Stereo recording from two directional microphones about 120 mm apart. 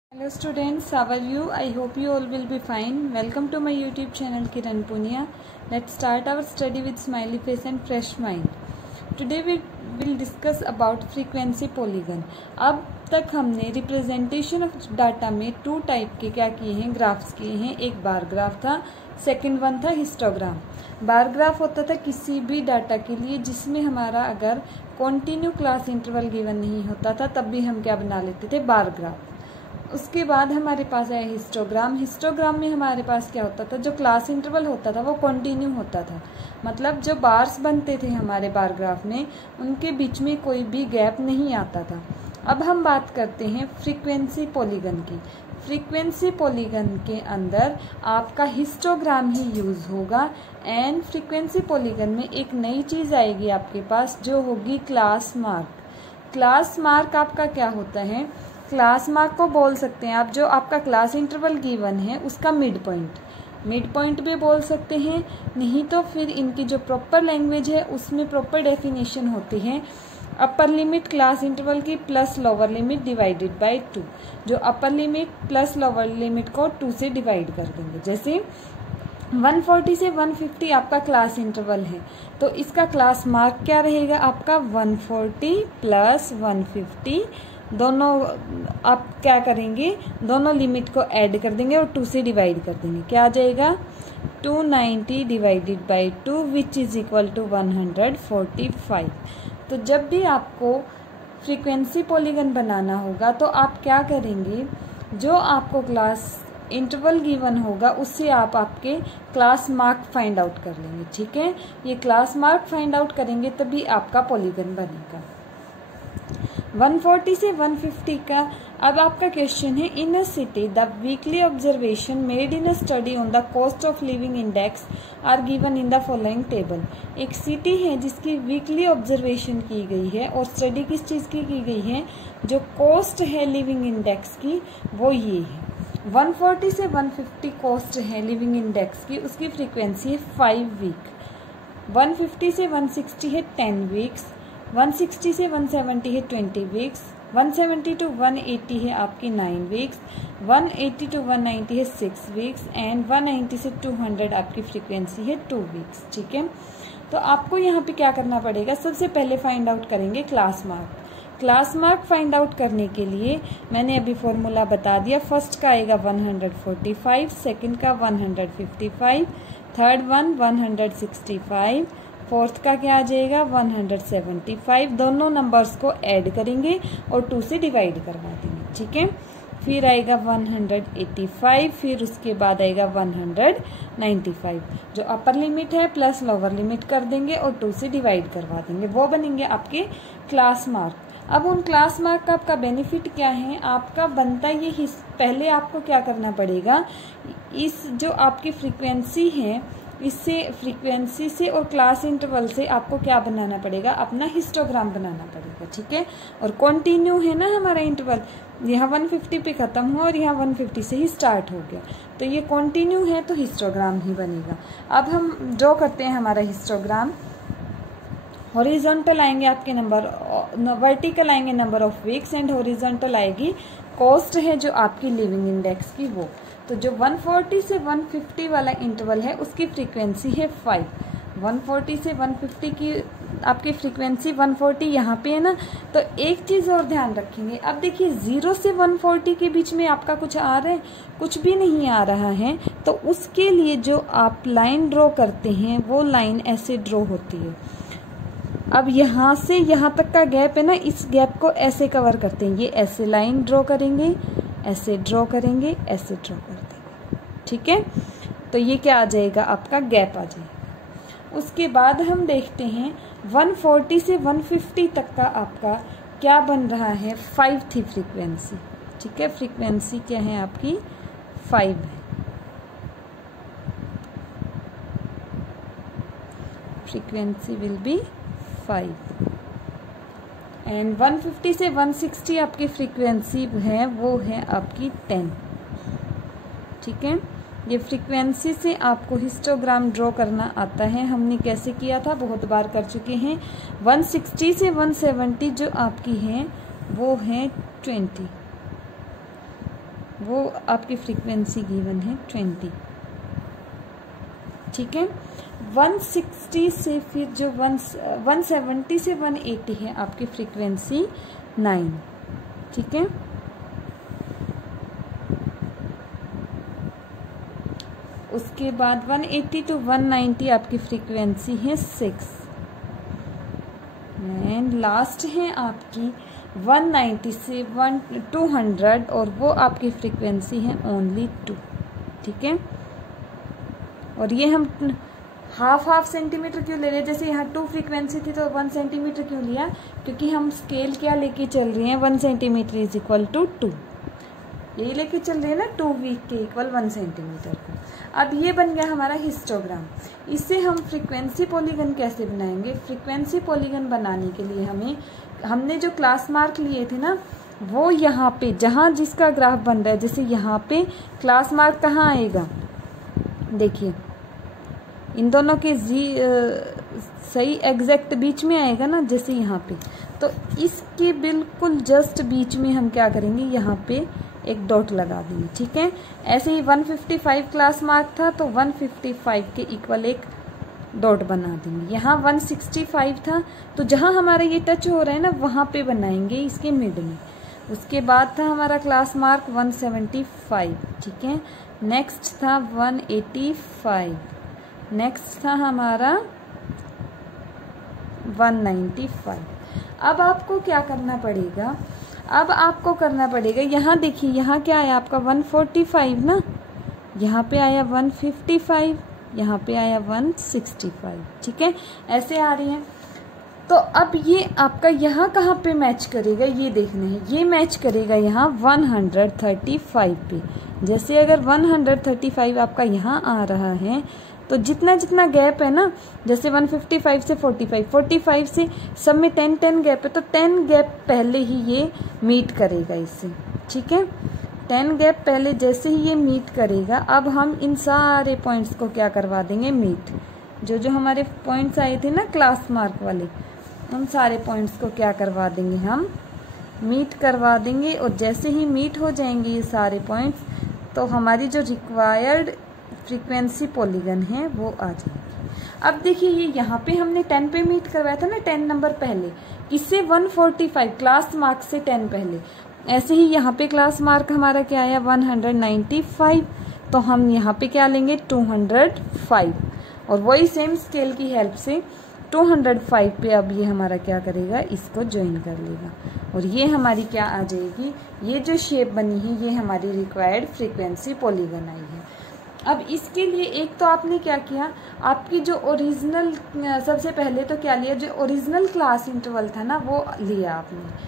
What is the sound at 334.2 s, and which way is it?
A woman's voice, 45° left (ahead or behind).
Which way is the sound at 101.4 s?
40° left (ahead or behind).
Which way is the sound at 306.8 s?
90° left.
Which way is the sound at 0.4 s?
40° left (ahead or behind).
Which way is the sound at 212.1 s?
65° left (ahead or behind).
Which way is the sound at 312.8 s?
40° left (ahead or behind).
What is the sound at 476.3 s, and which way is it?
A woman's voice, 45° left (ahead or behind).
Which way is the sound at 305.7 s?
70° left (ahead or behind).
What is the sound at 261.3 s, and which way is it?
A woman's voice, 50° left (ahead or behind).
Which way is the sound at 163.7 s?
70° left (ahead or behind).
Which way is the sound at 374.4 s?
45° left (ahead or behind).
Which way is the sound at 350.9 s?
30° left (ahead or behind).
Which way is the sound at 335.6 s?
30° left (ahead or behind).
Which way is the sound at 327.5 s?
50° left (ahead or behind).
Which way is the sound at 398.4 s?
35° left (ahead or behind).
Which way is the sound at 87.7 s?
60° left (ahead or behind).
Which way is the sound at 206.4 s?
60° left (ahead or behind).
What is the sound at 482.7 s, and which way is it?
A woman's voice, 50° left (ahead or behind).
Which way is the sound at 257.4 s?
50° left (ahead or behind).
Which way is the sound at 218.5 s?
60° left (ahead or behind).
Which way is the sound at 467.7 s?
45° left (ahead or behind).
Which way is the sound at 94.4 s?
55° left (ahead or behind).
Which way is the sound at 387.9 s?
40° left (ahead or behind).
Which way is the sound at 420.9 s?
45° left (ahead or behind).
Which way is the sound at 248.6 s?
50° left (ahead or behind).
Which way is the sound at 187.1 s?
55° left (ahead or behind).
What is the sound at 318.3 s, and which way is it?
A woman's voice, 60° left (ahead or behind).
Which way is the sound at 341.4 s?
55° left (ahead or behind).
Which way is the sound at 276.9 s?
45° left (ahead or behind).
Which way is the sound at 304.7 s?
50° left (ahead or behind).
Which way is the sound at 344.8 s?
30° left (ahead or behind).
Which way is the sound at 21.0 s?
30° left (ahead or behind).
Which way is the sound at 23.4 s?
40° left (ahead or behind).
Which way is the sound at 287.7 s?
45° left (ahead or behind).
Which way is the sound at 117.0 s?
60° left (ahead or behind).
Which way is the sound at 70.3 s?
50° left (ahead or behind).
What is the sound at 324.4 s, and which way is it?
A woman's voice, 50° left (ahead or behind).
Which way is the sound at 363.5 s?
40° left (ahead or behind).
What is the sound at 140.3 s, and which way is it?
A woman's voice, 50° left (ahead or behind).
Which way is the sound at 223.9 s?
55° left (ahead or behind).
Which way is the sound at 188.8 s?
75° left (ahead or behind).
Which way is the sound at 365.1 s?
45° left (ahead or behind).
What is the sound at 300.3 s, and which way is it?
A woman's voice, 50° left (ahead or behind).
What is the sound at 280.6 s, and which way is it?
A woman's voice, 55° left (ahead or behind).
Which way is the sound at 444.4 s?
40° left (ahead or behind).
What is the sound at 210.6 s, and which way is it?
A woman's voice, 55° left (ahead or behind).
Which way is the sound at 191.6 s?
45° left (ahead or behind).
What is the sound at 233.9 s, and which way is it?
A woman's voice, 40° left (ahead or behind).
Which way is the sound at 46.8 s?
35° left (ahead or behind).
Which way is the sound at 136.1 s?
45° left (ahead or behind).